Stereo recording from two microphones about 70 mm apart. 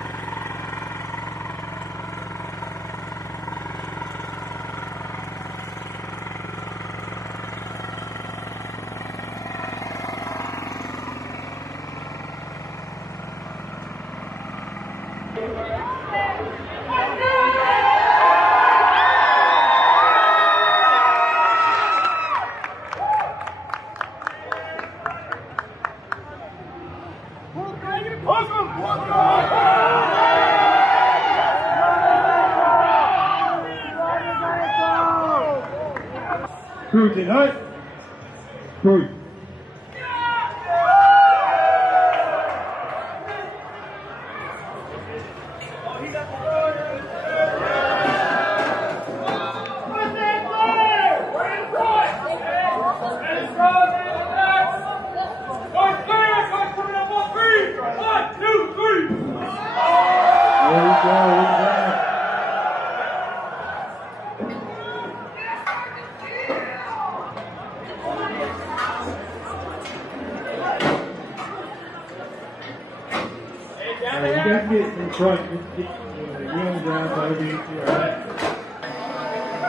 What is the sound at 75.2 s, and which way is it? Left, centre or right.
A man's voice, centre.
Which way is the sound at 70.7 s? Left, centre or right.
Centre.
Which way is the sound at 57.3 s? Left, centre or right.
Left.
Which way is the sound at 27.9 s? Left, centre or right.
Centre.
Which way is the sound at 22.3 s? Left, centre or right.
Centre.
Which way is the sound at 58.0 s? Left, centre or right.
Left.